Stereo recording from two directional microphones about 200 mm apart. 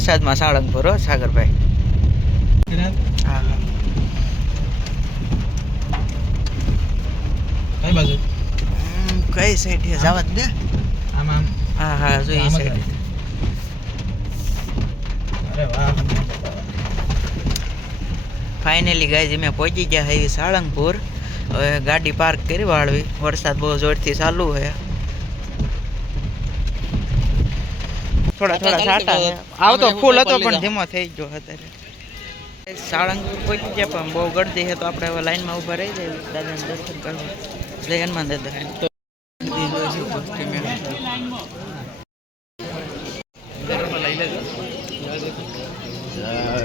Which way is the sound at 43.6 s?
15° left (ahead or behind).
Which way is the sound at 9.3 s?
Centre (ahead or behind).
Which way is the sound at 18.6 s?
5° left (ahead or behind).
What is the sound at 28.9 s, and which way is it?
Speech, 15° right (ahead or behind).